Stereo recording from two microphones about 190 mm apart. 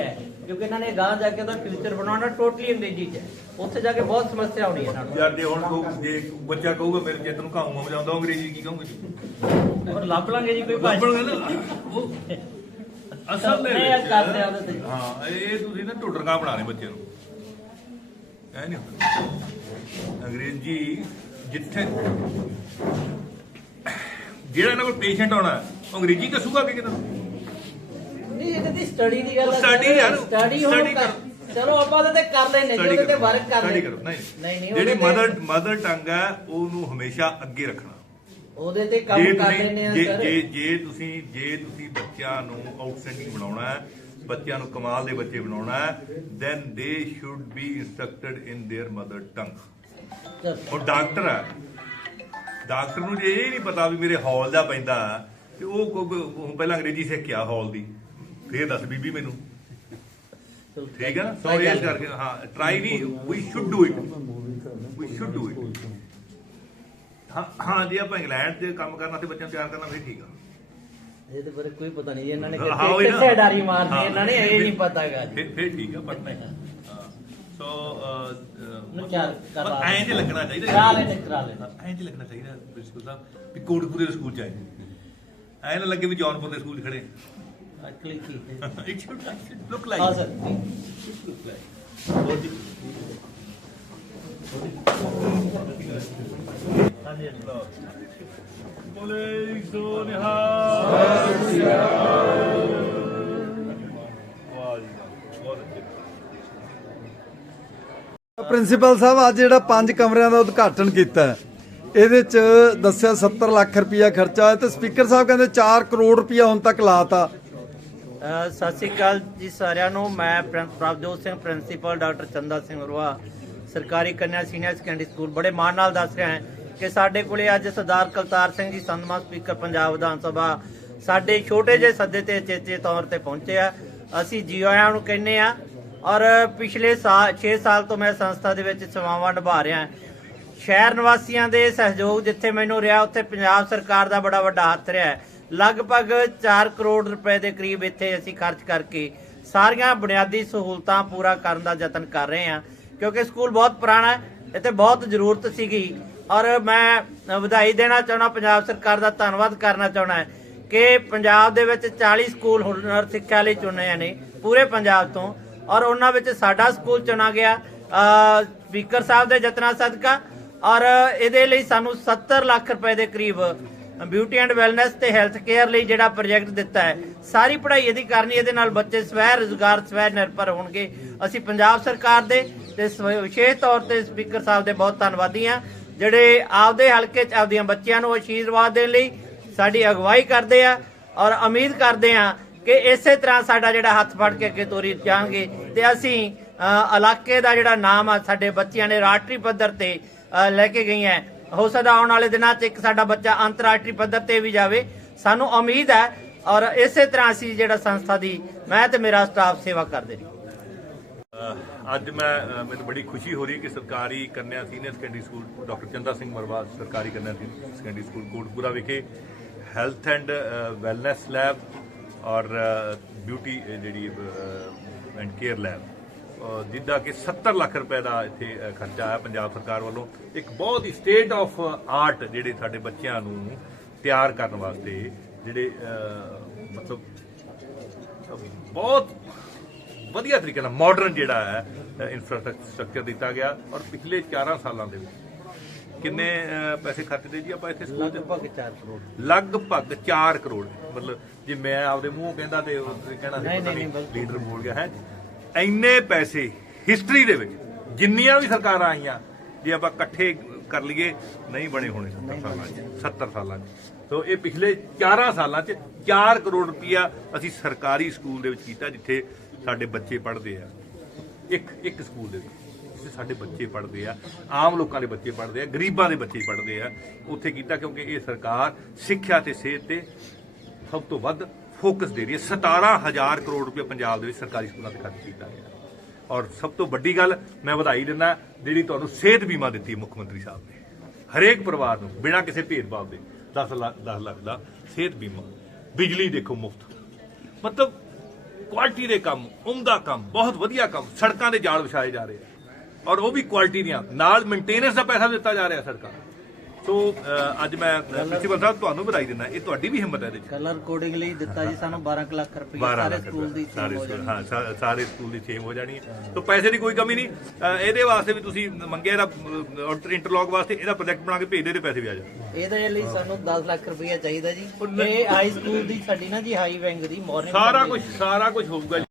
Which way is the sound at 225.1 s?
10° left (ahead or behind).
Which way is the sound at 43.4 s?
5° left (ahead or behind).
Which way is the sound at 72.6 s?
10° left (ahead or behind).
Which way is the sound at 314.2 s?
5° left (ahead or behind).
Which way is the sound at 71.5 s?
20° right (ahead or behind).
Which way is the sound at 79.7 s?
Centre (ahead or behind).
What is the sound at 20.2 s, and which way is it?
A man's voice, 5° left (ahead or behind).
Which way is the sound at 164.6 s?
Centre (ahead or behind).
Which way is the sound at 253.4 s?
15° right (ahead or behind).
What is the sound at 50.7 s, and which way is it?
A man's voice, 5° left (ahead or behind).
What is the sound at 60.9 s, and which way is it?
A man's voice, 5° left (ahead or behind).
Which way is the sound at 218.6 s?
10° left (ahead or behind).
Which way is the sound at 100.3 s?
Centre (ahead or behind).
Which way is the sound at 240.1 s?
10° left (ahead or behind).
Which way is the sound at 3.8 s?
5° right (ahead or behind).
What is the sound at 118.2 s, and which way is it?
A man's voice, centre (ahead or behind).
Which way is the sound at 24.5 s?
Centre (ahead or behind).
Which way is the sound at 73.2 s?
15° right (ahead or behind).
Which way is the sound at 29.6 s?
Centre (ahead or behind).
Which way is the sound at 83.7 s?
5° left (ahead or behind).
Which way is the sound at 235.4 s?
15° left (ahead or behind).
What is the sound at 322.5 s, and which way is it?
A man's voice, 25° right (ahead or behind).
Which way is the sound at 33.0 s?
20° right (ahead or behind).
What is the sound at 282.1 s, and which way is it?
A man's voice, 10° left (ahead or behind).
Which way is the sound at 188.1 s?
Centre (ahead or behind).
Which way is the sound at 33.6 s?
10° left (ahead or behind).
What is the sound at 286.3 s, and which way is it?
A man's voice, 10° left (ahead or behind).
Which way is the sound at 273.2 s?
10° left (ahead or behind).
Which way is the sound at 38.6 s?
20° right (ahead or behind).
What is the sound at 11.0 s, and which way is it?
A man's voice, 10° left (ahead or behind).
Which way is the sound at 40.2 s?
5° left (ahead or behind).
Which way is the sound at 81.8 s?
Centre (ahead or behind).